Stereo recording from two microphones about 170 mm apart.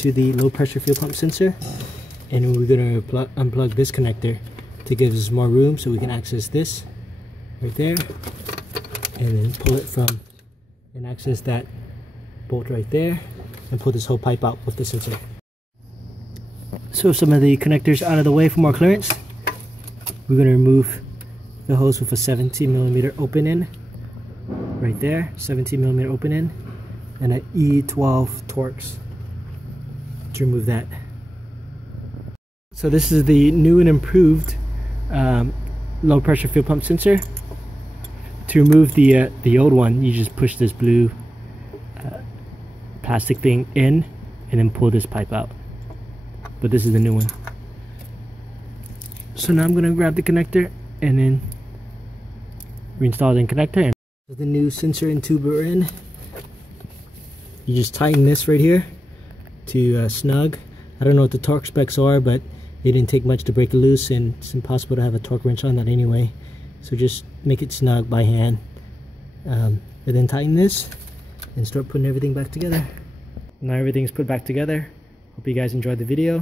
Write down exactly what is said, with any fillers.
to the low pressure fuel pump sensor, and we're going to unplug this connector to give us more room so we can access this right there, and then pull it from and access that bolt right there, and pull this whole pipe out with the sensor. So some of the connectors out of the way for more clearance. We're going to remove the hose with a seventeen millimeter open end right there, seventeen millimeter open end, and an E twelve Torx to remove that. So this is the new and improved um, low pressure fuel pump sensor. To remove the uh, the old one, you just push this blue uh, plastic thing in and then pull this pipe out. But this is the new one. So now I'm going to grab the connector and then reinstall the connector. And the new sensor and tube are in. You just tighten this right here to uh, snug. I don't know what the torque specs are, but it didn't take much to break it loose, and it's impossible to have a torque wrench on that anyway. So just make it snug by hand, um, and then tighten this and start putting everything back together. Now everything's put back together. Hope you guys enjoyed the video.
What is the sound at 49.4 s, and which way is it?
Speech, centre (ahead or behind).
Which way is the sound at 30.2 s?
15° right (ahead or behind).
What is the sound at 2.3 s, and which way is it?
Speech, 15° left (ahead or behind).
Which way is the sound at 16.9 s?
5° right (ahead or behind).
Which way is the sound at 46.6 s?
10° right (ahead or behind).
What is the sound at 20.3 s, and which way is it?
Speech, 10° right (ahead or behind).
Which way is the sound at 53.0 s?
10° right (ahead or behind).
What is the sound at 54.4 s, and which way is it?
Speech, 5° left (ahead or behind).